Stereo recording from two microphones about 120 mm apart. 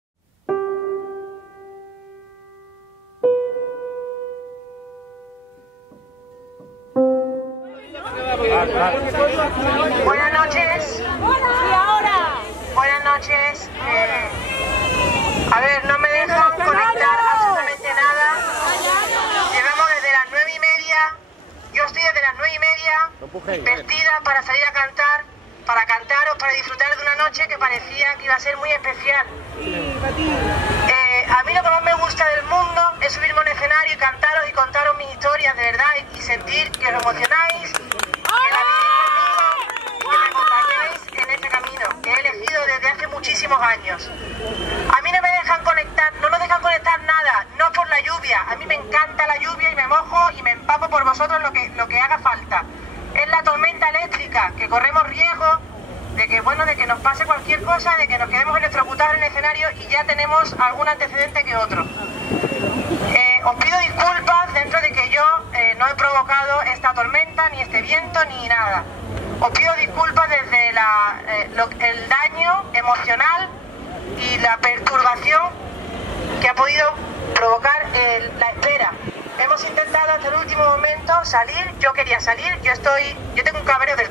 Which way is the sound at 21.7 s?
5° left (ahead or behind).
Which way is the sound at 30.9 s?
5° left (ahead or behind).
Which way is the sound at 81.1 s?
20° right (ahead or behind).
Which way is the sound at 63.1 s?
10° left (ahead or behind).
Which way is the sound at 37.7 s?
30° left (ahead or behind).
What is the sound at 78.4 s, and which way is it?
Speech, 60° right (ahead or behind).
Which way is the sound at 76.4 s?
5° right (ahead or behind).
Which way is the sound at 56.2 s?
10° left (ahead or behind).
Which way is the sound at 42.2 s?
5° left (ahead or behind).